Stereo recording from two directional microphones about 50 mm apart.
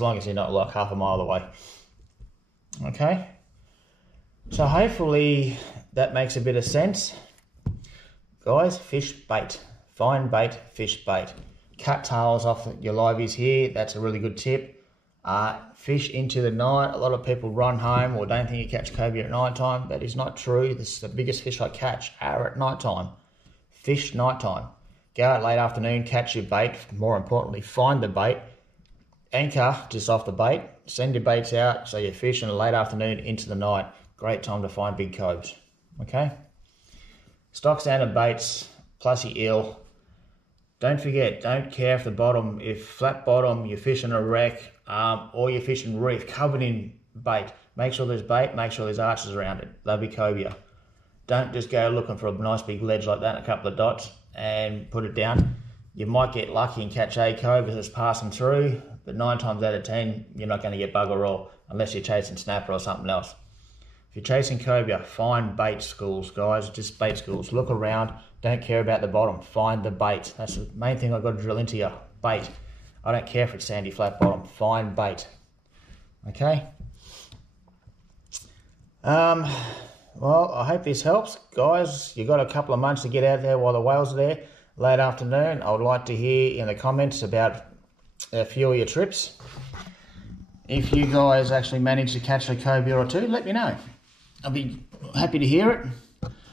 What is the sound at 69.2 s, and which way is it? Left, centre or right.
Speech, left.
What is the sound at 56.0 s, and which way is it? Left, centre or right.
Speech, left.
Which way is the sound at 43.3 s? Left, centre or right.
Left.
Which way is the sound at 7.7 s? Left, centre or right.
Centre.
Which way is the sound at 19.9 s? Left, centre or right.
Left.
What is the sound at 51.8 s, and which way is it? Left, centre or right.
Speech, left.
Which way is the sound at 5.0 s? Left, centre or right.
Left.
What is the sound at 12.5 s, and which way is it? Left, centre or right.
Speech, left.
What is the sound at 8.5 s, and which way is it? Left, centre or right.
Speech, left.